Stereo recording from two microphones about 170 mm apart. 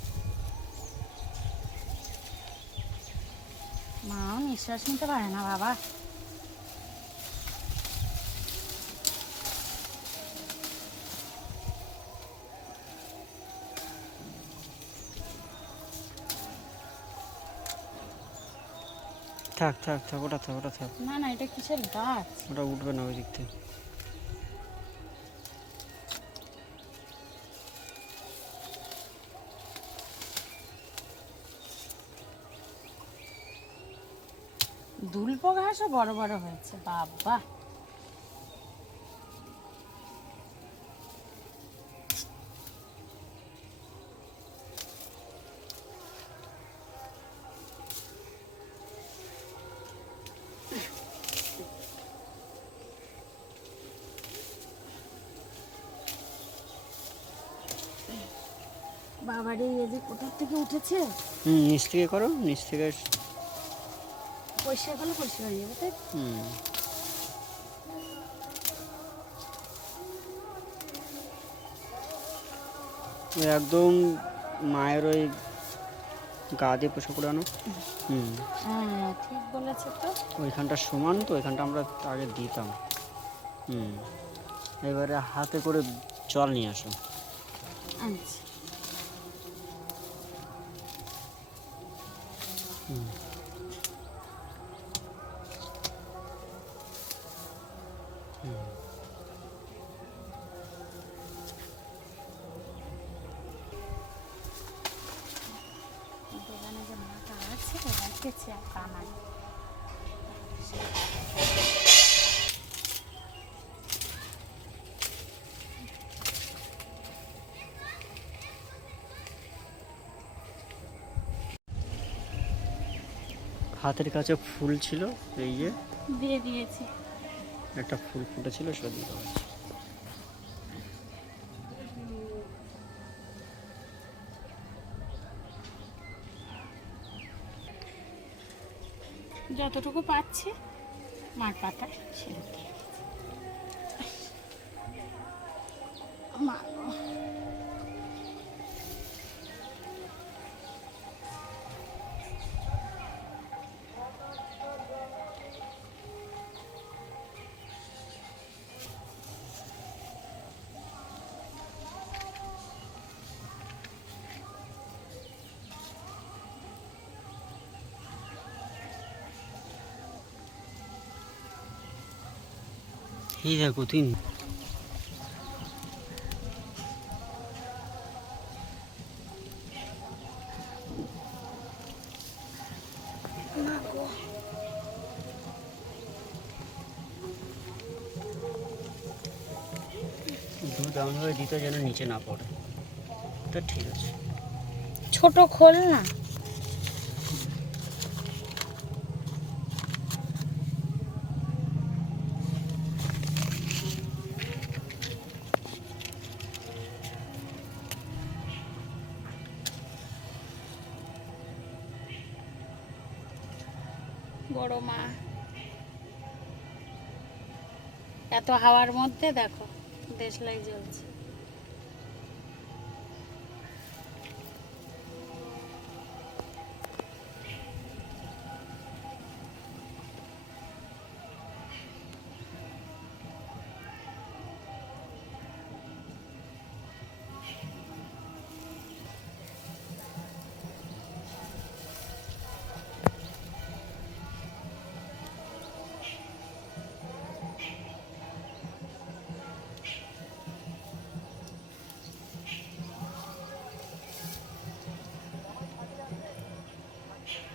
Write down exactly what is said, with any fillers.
মাও নিঃশ্বাস নিতে পারে না বাবা। থাক থাক থাক ওটা থাক ওটা থাক। না না এটা কিসের গাছ? ওটা উঠবে না ওই দিক থেকে। দুল্প ঘাসও বড় বড় হয়েছে বাবা। বাবারে এই যে কোথার থেকে উঠেছে। হুম নিচ থেকে করো, নিচ থেকে পরিষ্কার করলে পরিষ্কার হয়ে যাবে। তাই হুম একদম মায়ের ওই গা দিয়ে পোষা করে আনো। হুম হ্যাঁ ঠিক বলেছে তো। ওইখানটা সমান তো, ওইখানটা আমরা আগে দিতাম। হুম এবারে হাতে করে জল নিয়ে আসো। আচ্ছা হুম দোকানে যে মাটা আছে রেখেছে কানায়। হাতের কাছে ফুল ছিল, এই যে দিয়ে দিয়েছি। একটা ফুল ফুটেছিল সেটা দিয়ে দেওয়া হয়েছে। যতটুকু পাচ্ছি মার পাতা ছেড়ে দিয়ে মা এই দেখো তিন দুধ এমনভাবে দিতে যেন নিচে না পড়ে। তা ঠিক আছে, ছোট খোল না। বড় মা এত হাওয়ার মধ্যে দেখো দেশলাই জ্বলছে।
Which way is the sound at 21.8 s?
Centre (ahead or behind).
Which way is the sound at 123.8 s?
10° left (ahead or behind).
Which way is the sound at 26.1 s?
25° left (ahead or behind).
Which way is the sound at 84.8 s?
15° right (ahead or behind).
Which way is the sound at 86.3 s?
Centre (ahead or behind).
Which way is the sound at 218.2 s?
55° left (ahead or behind).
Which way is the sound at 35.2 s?
15° right (ahead or behind).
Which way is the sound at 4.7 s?
5° right (ahead or behind).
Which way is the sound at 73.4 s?
Centre (ahead or behind).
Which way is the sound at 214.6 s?
60° left (ahead or behind).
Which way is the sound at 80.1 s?
Centre (ahead or behind).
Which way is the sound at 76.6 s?
5° left (ahead or behind).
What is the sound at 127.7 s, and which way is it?
Speech, 5° left (ahead or behind).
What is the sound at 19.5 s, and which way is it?
Speech, 10° left (ahead or behind).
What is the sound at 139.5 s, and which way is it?
Music, 45° left (ahead or behind).